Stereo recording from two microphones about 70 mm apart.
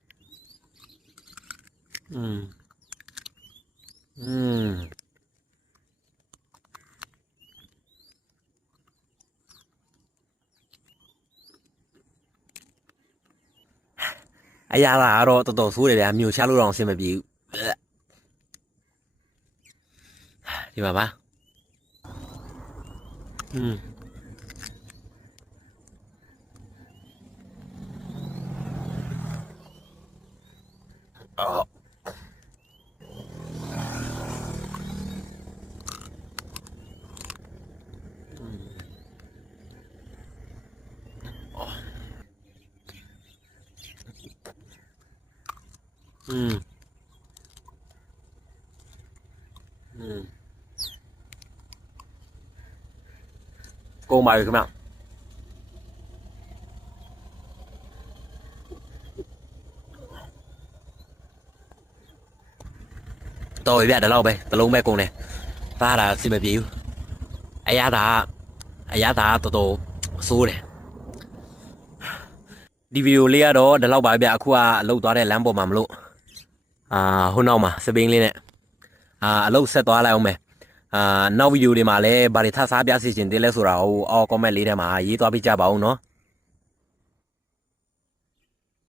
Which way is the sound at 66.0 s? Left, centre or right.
Centre.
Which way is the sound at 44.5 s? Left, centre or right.
Centre.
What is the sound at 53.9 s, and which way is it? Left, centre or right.
Speech, right.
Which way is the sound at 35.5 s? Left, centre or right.
Centre.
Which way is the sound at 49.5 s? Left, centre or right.
Right.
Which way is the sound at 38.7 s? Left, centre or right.
Right.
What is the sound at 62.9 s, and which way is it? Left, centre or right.
Vehicle, centre.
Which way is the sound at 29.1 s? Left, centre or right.
Left.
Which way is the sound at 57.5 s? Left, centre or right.
Right.